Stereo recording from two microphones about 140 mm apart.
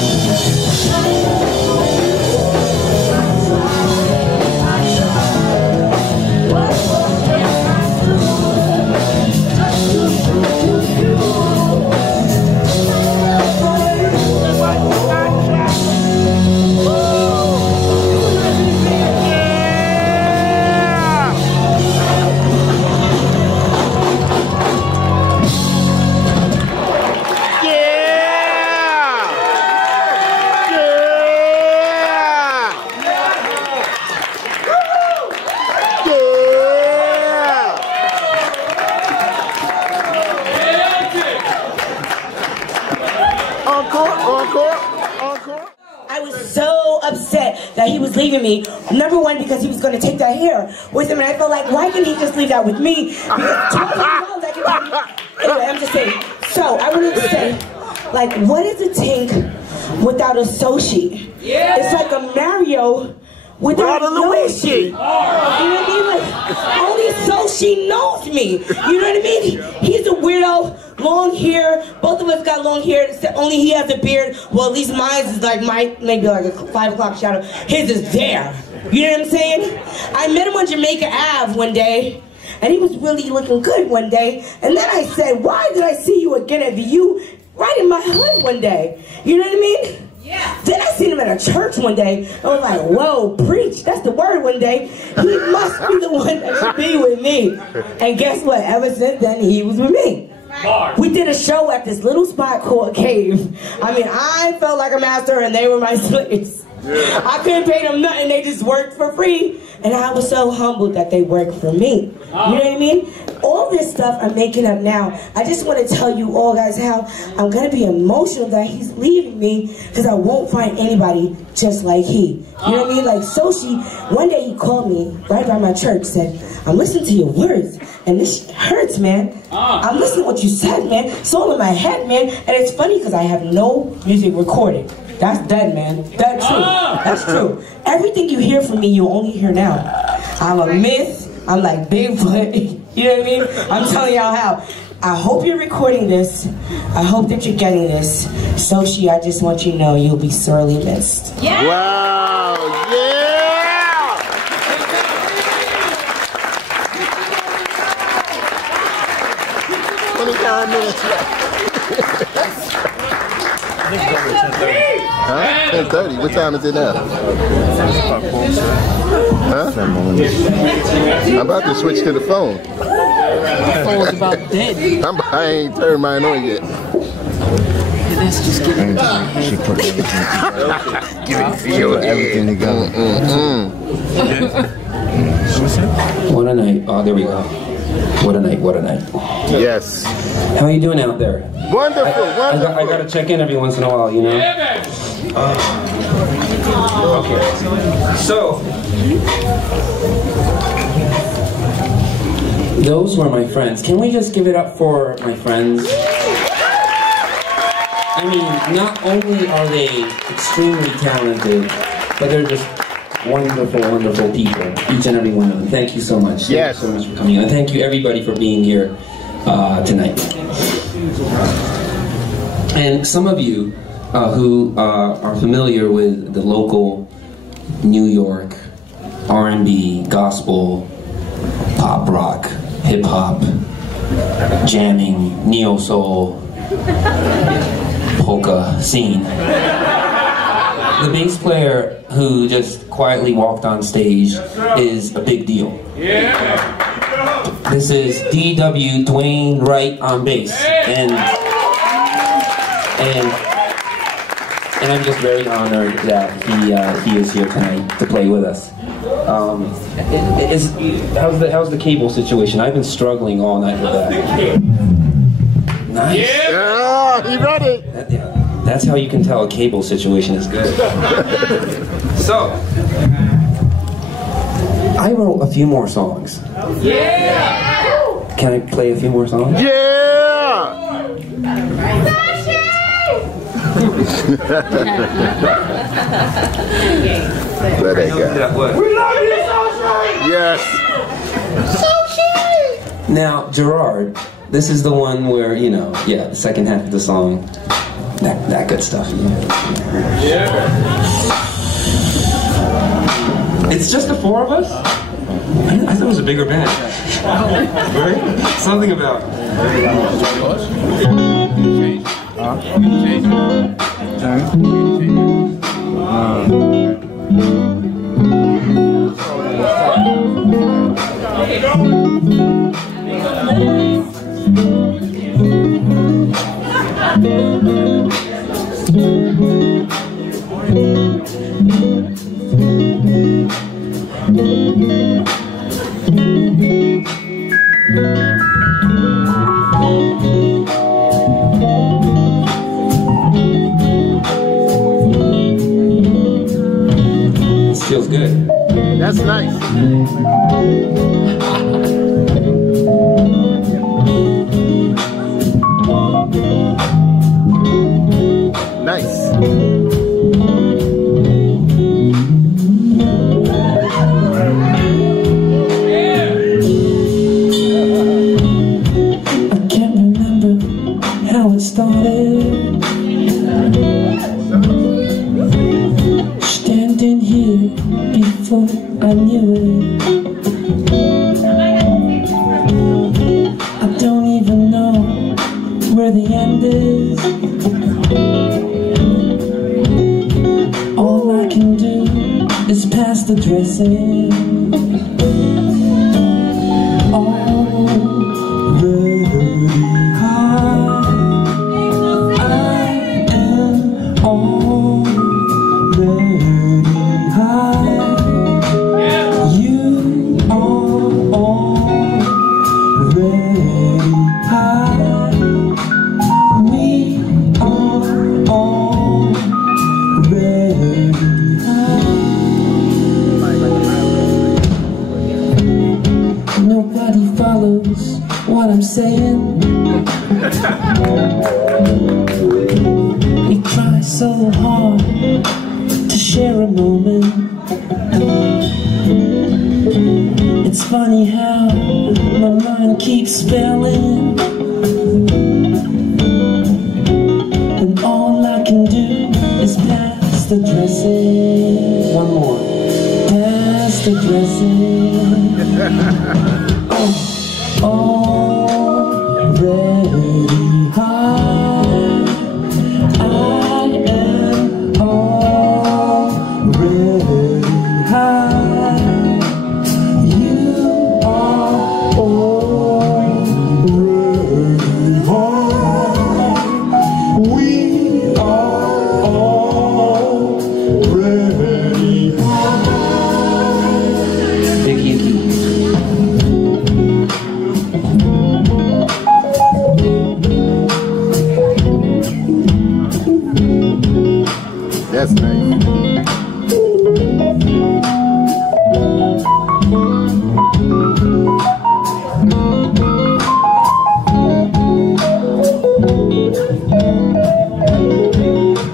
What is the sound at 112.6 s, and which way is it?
Speech, 10° right (ahead or behind).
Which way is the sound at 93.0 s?
15° left (ahead or behind).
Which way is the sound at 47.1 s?
45° left (ahead or behind).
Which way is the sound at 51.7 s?
65° left (ahead or behind).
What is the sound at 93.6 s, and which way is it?
Music, 15° left (ahead or behind).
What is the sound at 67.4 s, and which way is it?
Speech, 5° left (ahead or behind).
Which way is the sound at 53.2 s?
15° right (ahead or behind).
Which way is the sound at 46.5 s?
65° left (ahead or behind).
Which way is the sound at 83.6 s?
20° left (ahead or behind).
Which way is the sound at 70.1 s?
5° right (ahead or behind).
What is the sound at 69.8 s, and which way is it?
Music, 10° right (ahead or behind).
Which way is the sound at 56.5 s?
30° left (ahead or behind).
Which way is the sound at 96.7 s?
55° left (ahead or behind).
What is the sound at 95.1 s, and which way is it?
Speech, 20° right (ahead or behind).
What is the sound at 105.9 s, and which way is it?
A man's voice, 10° left (ahead or behind).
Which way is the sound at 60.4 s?
10° left (ahead or behind).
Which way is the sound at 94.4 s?
15° left (ahead or behind).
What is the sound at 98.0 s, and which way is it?
A woman's voice, 15° left (ahead or behind).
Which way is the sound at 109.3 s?
10° left (ahead or behind).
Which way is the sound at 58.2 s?
20° left (ahead or behind).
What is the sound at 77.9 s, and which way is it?
A man's voice, centre (ahead or behind).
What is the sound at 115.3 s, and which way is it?
Speech, 15° right (ahead or behind).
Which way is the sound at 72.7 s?
Centre (ahead or behind).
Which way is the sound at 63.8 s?
15° right (ahead or behind).